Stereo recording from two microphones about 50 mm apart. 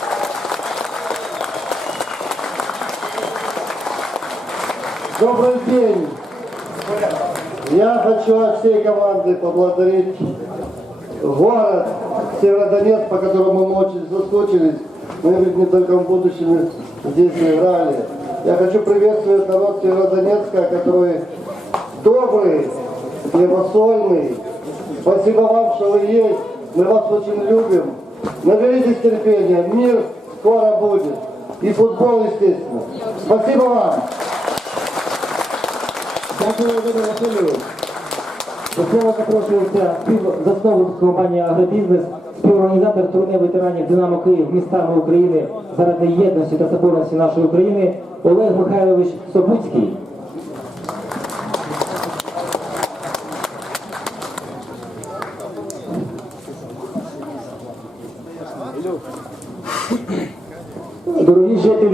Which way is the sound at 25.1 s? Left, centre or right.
Right.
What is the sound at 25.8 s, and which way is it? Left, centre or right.
A man's voice, centre.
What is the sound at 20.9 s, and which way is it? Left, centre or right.
A man's voice, centre.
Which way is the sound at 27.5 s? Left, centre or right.
Centre.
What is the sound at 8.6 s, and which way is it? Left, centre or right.
A man's voice, right.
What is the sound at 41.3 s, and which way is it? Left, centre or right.
A man's voice, centre.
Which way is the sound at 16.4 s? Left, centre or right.
Centre.